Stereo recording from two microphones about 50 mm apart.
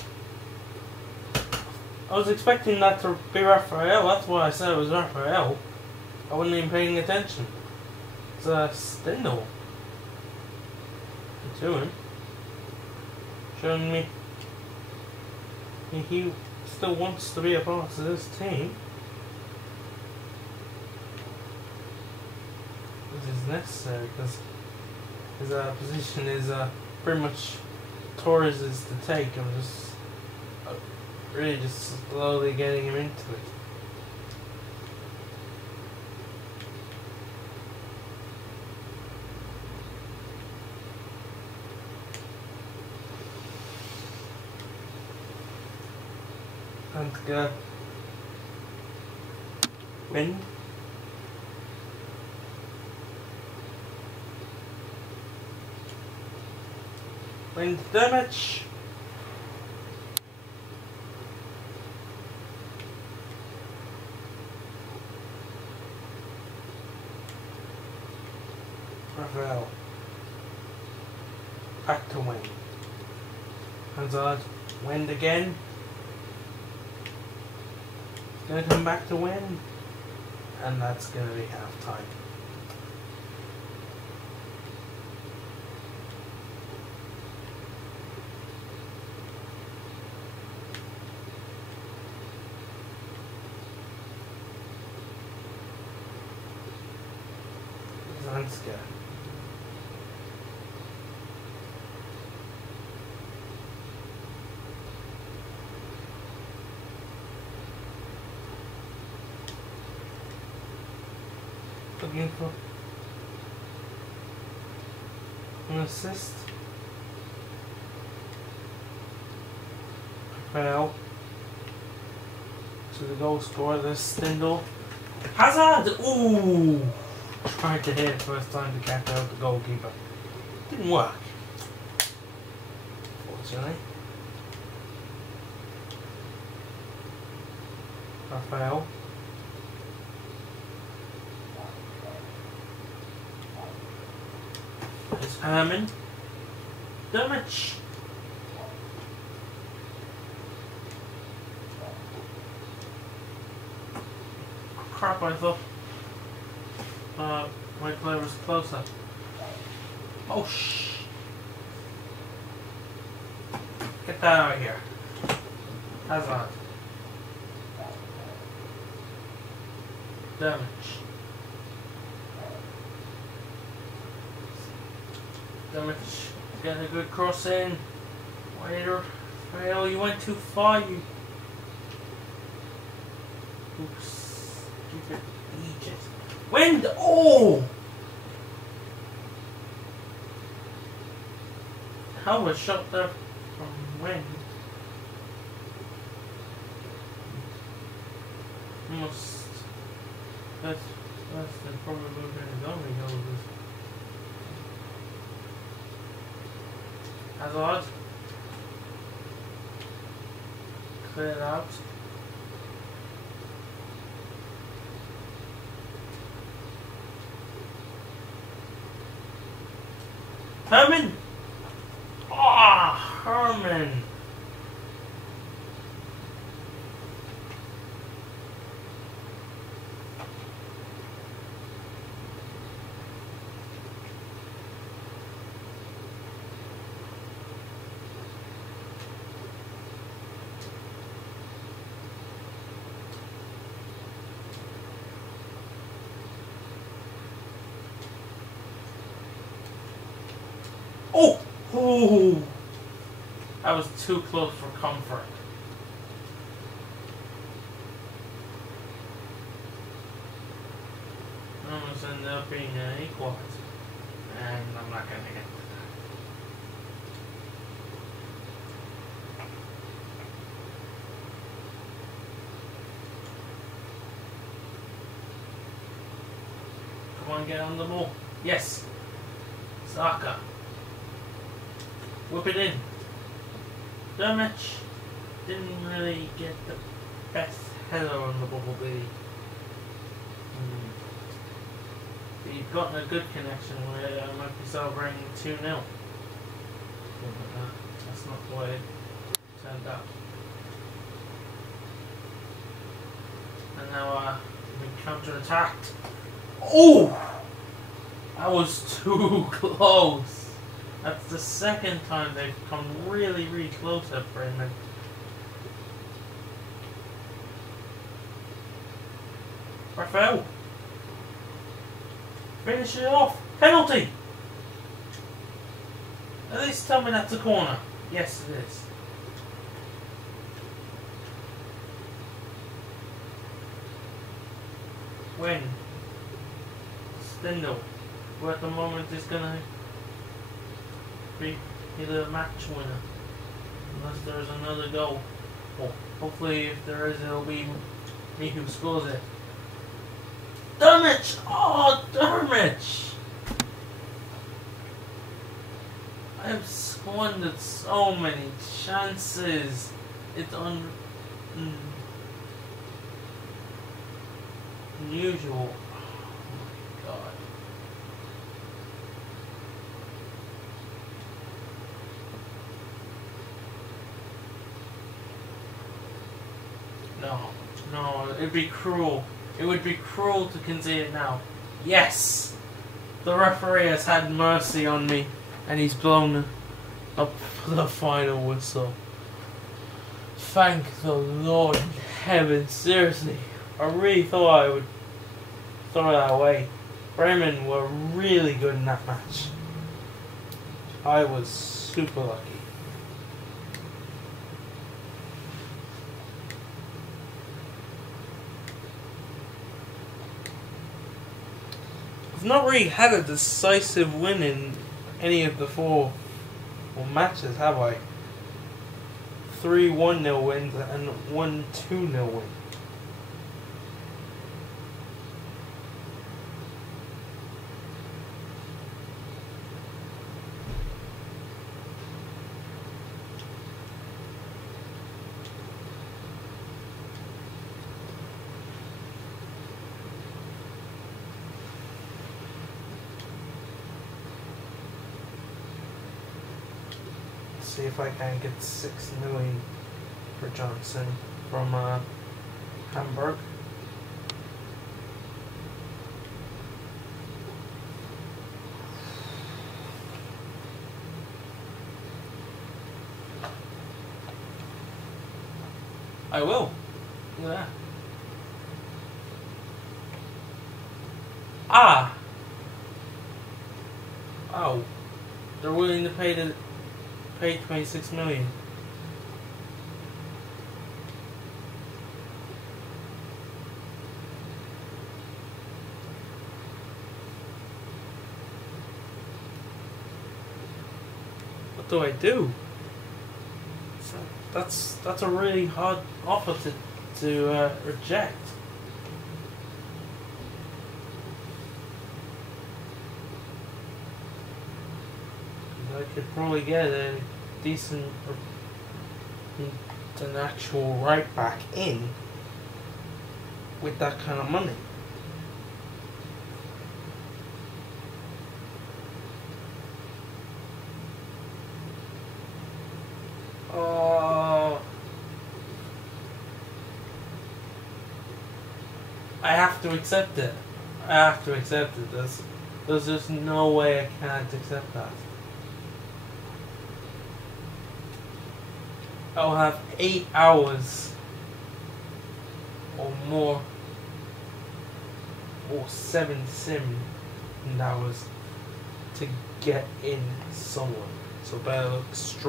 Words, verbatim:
I was expecting that to be Raphael, that's why I said it was Raphael. I wasn't even paying attention. It's uh, Stendhal. To him. Showing me he still wants to be a part of this team. Which is necessary because his uh, position is uh, pretty much Torres's to take. I'm just uh, really just slowly getting him into it. And uh, win. Win the damage. Raphael. Back to win. Hazard. Wind again. Gonna come back to win, and that's gonna be half time. Zanska. Looking for an assist. Raphael to the goal scorer, this Stendhal. Hazard! Ooh! Tried to hit it first time to catch out the goalkeeper. Didn't work. Fortunately. Raphael. There's Herman. Damage. Crap, I thought uh, my player was closer. Oh shh. Get that out of here. Hazard. Damage. Damage. Get a good cross in. Waiter. Well, you went too far, you. Oops. Keep it. Egypt. Wind! Oh! How was shot there from wind? Almost. That's, that's the probably going to go with this. Hazard. Clear it out. Herman! Ah, oh, Herman! Oh! Oh! That was too close for comfort. Almost ended up being an equalizer. And I'm not going to get to Come on, get on the ball. Yes. Saka. Whip it in. Dermich didn't really get the best header on the ball, did he? Hmm. But you've gotten a good connection where uh, might be celebrating two nil. But, uh, that's not the way it turned out. And now uh, we counter-attacked. Oh! That was too close. That's the second time they've come really, really close at Brendan. Rafael. Finish it off. Penalty! At least tell me that's a corner. Yes, it is. When? Stendhal, who at the moment is going to be the match winner. Unless there's another goal. Well, hopefully if there is, it'll be me who scores it. Dermich! Oh, Dermich! I have squandered so many chances. It's un mm, unusual. Oh my god. No, no, it'd be cruel. It would be cruel to concede it now. Yes! The referee has had mercy on me. And he's blown up the final whistle. Thank the Lord in heaven. Seriously, I really thought I would throw that away. Bremen were really good in that match. I was super lucky. I've not really had a decisive win in any of the four well, matches, have I? Three one nil wins and one two nil win. See if I can get six million for Johnson from uh, Hamburg. I will. Look at that. Ah. Oh, they're willing to pay the. Paid twenty-six million. What do I do? So that's that's a really hard offer to to uh, reject. I could probably get a decent, an actual right back in with that kind of money. Oh, I have to accept it. I have to accept it. There's, there's just no way I can't accept that. I'll have eight hours or more, or seven sim hours to get in someone. So better look strong.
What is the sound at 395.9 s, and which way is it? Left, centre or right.
A man's voice, centre.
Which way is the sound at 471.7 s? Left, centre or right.
Centre.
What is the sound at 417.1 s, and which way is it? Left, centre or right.
Speech, centre.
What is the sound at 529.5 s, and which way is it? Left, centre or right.
Speech, centre.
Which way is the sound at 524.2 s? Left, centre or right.
Centre.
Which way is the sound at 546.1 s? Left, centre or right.
Centre.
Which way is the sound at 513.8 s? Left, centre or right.
Centre.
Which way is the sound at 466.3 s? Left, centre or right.
Centre.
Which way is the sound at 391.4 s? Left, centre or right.
Centre.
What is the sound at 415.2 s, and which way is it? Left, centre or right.
Speech, centre.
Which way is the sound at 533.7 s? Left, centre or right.
Centre.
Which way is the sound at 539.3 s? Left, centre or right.
Centre.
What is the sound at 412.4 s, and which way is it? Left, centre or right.
Speech, centre.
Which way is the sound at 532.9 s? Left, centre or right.
Centre.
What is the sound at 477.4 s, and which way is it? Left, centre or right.
Speech, centre.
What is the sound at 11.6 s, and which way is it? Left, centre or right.
Speech, centre.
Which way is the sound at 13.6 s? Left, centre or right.
Centre.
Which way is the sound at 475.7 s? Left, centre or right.
Centre.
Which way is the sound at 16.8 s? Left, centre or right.
Centre.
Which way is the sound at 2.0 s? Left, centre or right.
Centre.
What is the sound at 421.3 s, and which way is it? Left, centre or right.
Speech, left.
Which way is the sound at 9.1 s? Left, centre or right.
Centre.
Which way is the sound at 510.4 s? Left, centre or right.
Centre.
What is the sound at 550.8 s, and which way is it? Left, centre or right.
A man's voice, centre.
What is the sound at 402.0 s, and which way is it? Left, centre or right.
Speech, centre.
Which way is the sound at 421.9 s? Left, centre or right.
Centre.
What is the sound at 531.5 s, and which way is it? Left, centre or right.
Speech, left.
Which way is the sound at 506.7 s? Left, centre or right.
Centre.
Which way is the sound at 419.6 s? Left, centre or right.
Centre.